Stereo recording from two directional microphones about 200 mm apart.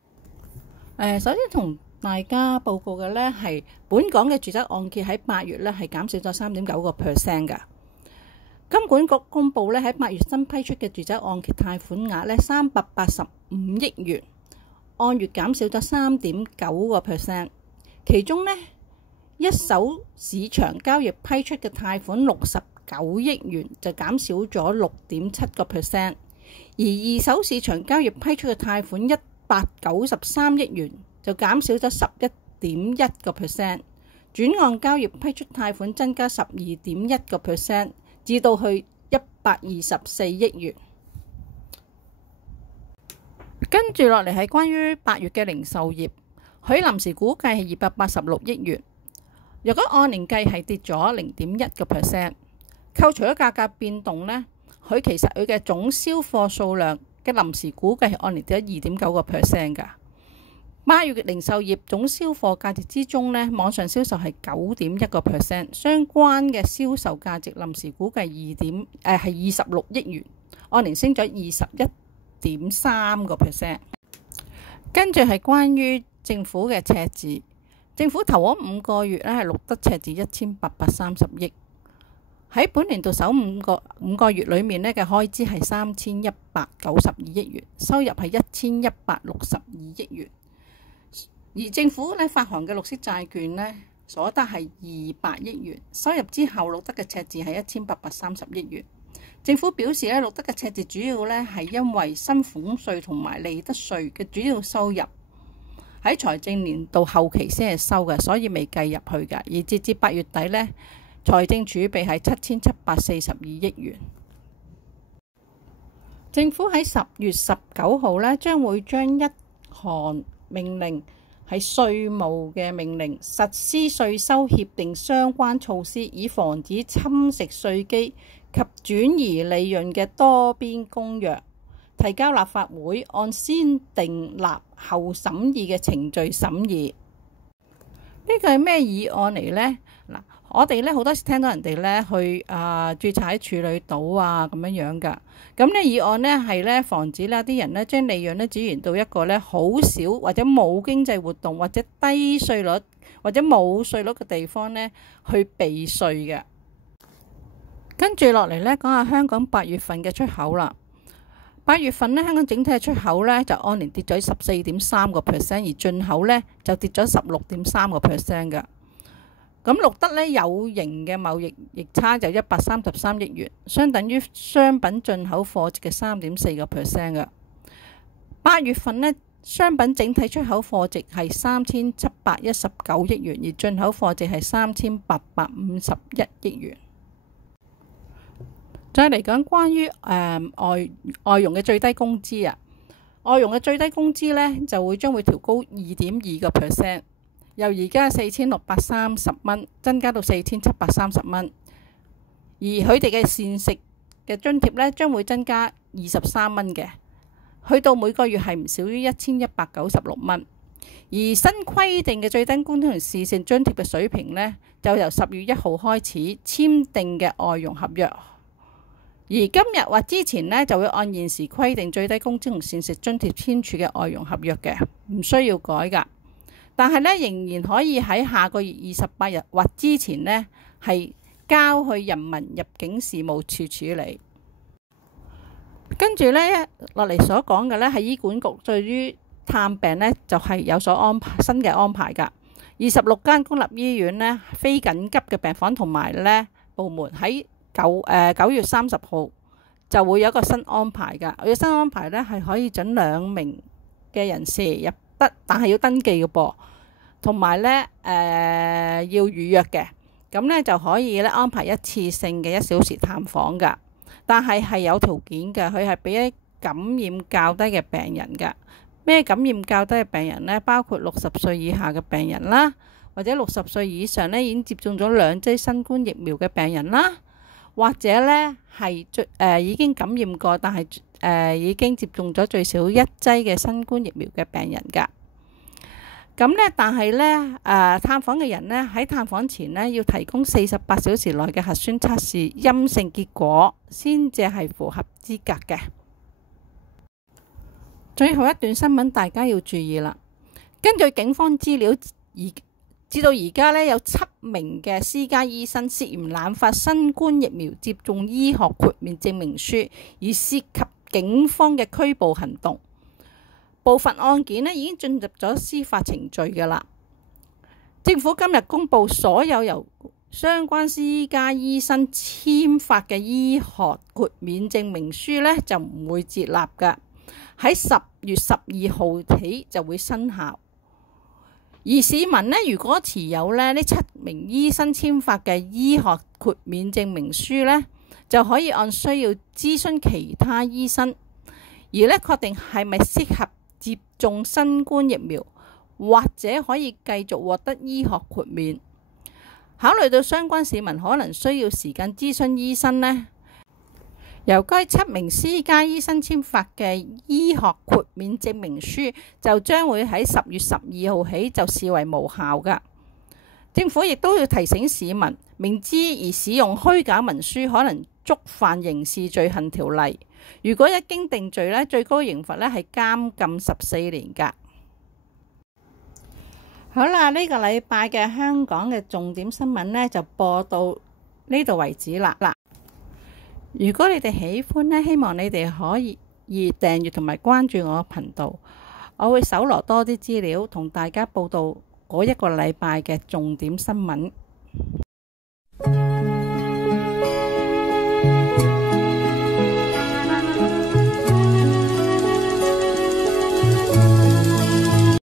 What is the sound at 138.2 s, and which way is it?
A woman's voice, 50° right (ahead or behind).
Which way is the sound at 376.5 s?
40° right (ahead or behind).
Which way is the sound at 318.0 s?
50° right (ahead or behind).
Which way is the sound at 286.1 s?
50° right (ahead or behind).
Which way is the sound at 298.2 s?
50° right (ahead or behind).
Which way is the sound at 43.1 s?
55° right (ahead or behind).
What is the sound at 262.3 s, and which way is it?
A woman's voice, 50° right (ahead or behind).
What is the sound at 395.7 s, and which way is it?
Music, 5° left (ahead or behind).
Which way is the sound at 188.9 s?
50° right (ahead or behind).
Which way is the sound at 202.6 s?
50° right (ahead or behind).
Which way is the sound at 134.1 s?
25° right (ahead or behind).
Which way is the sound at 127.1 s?
25° right (ahead or behind).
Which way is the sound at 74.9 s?
50° right (ahead or behind).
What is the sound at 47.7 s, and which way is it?
A woman's voice, 50° right (ahead or behind).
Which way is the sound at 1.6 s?
30° right (ahead or behind).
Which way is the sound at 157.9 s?
55° right (ahead or behind).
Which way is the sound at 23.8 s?
45° right (ahead or behind).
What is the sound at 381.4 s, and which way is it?
Speech, 45° right (ahead or behind).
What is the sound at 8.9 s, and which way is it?
A woman's voice, 45° right (ahead or behind).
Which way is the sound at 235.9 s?
50° right (ahead or behind).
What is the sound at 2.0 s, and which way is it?
A woman's voice, 40° right (ahead or behind).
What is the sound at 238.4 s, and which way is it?
A woman's voice, 40° right (ahead or behind).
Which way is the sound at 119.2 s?
35° right (ahead or behind).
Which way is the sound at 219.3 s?
50° right (ahead or behind).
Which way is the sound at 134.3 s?
40° right (ahead or behind).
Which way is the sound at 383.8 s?
50° right (ahead or behind).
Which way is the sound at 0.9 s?
50° right (ahead or behind).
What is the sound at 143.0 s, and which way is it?
Speech, 45° right (ahead or behind).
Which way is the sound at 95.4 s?
50° right (ahead or behind).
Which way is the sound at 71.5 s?
40° right (ahead or behind).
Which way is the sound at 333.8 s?
50° right (ahead or behind).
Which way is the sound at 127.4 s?
35° right (ahead or behind).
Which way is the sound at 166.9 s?
50° right (ahead or behind).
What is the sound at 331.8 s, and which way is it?
Speech, 50° right (ahead or behind).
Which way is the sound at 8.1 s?
45° right (ahead or behind).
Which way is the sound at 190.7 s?
50° right (ahead or behind).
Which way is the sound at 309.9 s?
45° right (ahead or behind).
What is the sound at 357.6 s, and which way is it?
Speech, 50° right (ahead or behind).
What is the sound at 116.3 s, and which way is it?
A woman's voice, 35° right (ahead or behind).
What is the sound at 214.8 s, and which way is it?
A woman's voice, 50° right (ahead or behind).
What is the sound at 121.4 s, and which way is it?
Speech, 35° right (ahead or behind).